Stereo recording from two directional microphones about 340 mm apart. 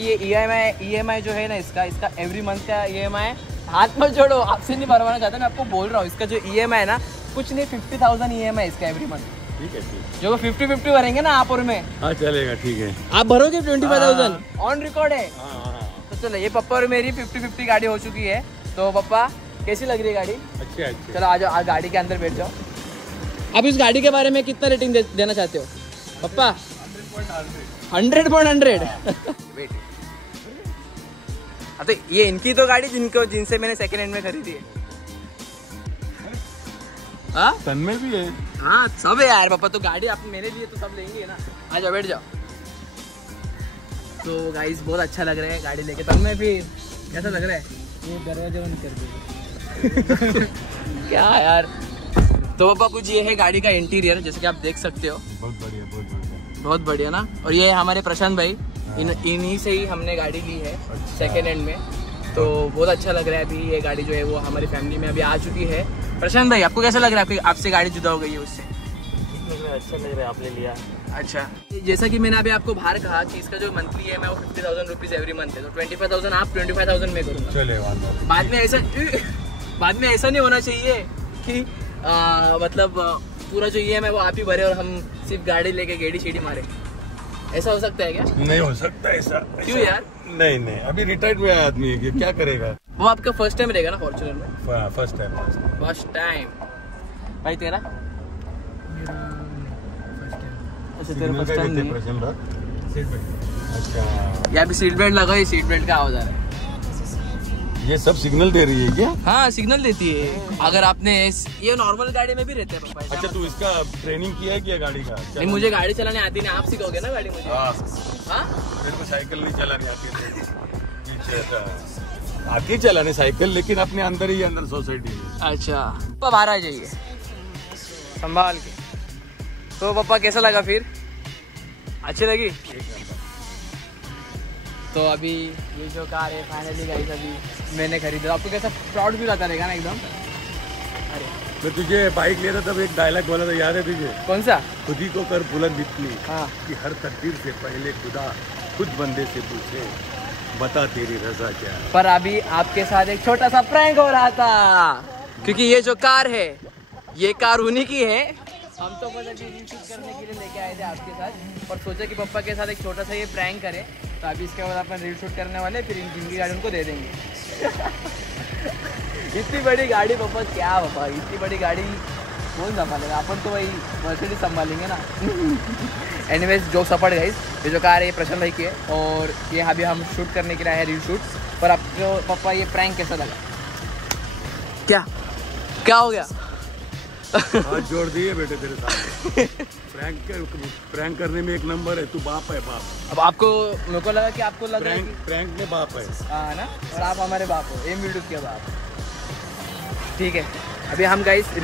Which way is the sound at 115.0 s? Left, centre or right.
Centre.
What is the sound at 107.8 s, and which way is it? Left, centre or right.
A man's voice, centre.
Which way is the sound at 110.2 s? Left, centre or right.
Centre.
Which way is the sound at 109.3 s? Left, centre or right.
Right.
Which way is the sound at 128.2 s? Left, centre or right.
Centre.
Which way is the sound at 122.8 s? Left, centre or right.
Centre.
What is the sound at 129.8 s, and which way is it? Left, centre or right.
Speech, centre.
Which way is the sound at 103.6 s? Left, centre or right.
Centre.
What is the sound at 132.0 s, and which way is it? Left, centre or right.
Speech, centre.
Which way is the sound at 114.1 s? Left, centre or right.
Centre.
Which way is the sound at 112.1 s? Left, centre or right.
Right.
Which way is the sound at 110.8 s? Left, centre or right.
Right.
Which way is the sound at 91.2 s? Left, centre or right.
Centre.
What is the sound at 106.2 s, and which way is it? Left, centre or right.
Music, centre.